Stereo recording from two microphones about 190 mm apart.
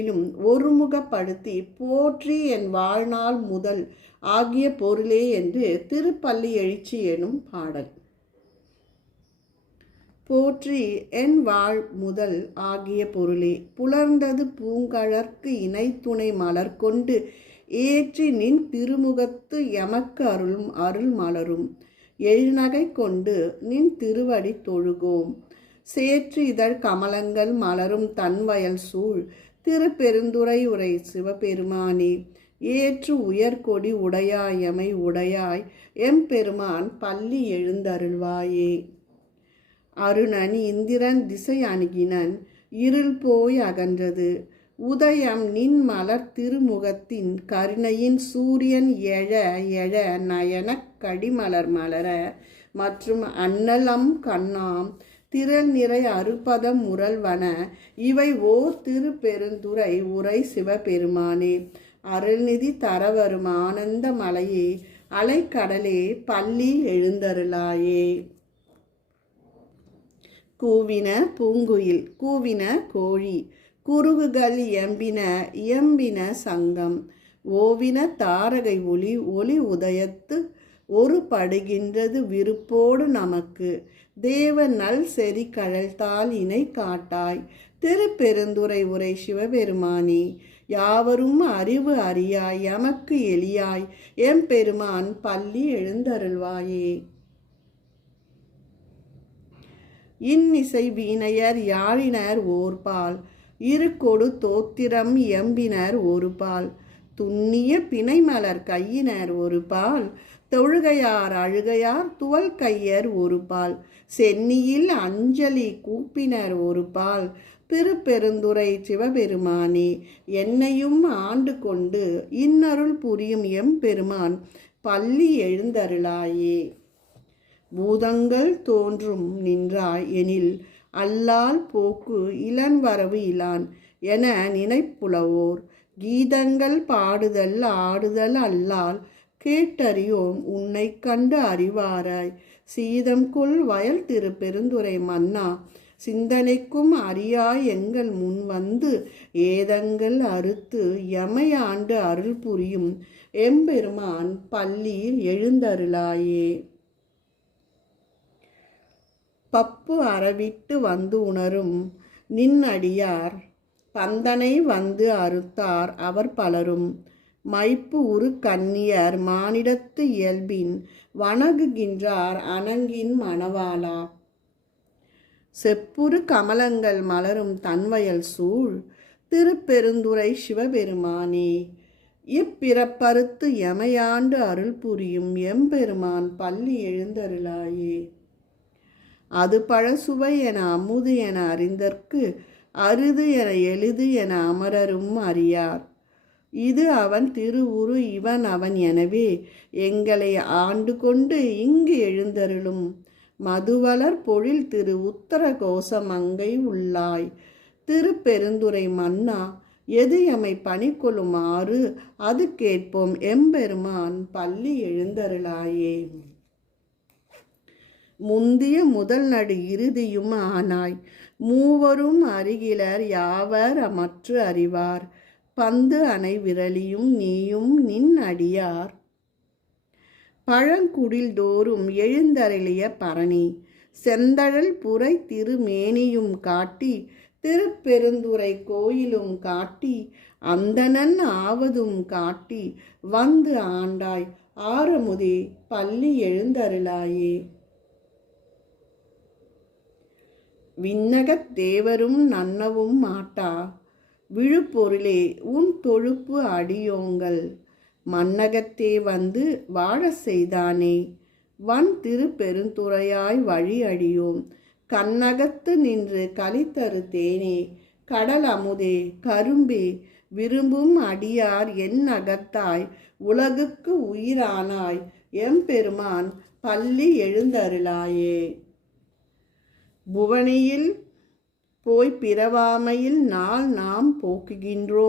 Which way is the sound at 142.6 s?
40° left (ahead or behind).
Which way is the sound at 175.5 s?
45° left (ahead or behind).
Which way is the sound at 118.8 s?
45° left (ahead or behind).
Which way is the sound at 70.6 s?
35° left (ahead or behind).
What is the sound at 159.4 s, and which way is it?
A woman's voice, 40° left (ahead or behind).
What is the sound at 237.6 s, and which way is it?
Speech, 40° left (ahead or behind).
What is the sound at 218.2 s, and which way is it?
A woman's voice, 40° left (ahead or behind).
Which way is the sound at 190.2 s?
45° left (ahead or behind).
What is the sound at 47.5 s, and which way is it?
A woman's voice, 45° left (ahead or behind).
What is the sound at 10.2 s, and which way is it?
Speech, 45° left (ahead or behind).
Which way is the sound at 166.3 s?
40° left (ahead or behind).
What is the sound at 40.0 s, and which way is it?
Speech, 45° left (ahead or behind).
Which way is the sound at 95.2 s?
35° left (ahead or behind).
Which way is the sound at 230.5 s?
50° left (ahead or behind).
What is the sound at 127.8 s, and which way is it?
A woman's voice, 40° left (ahead or behind).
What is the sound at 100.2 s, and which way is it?
A woman's voice, 40° left (ahead or behind).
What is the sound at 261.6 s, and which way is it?
A woman's voice, 40° left (ahead or behind).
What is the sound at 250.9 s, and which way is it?
Speech, 40° left (ahead or behind).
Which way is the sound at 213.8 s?
40° left (ahead or behind).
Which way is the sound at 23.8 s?
45° left (ahead or behind).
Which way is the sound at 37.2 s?
30° left (ahead or behind).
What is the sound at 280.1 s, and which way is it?
A woman's voice, 35° left (ahead or behind).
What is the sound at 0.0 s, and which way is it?
A woman's voice, 45° left (ahead or behind).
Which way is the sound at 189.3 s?
40° left (ahead or behind).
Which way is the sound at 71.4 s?
45° left (ahead or behind).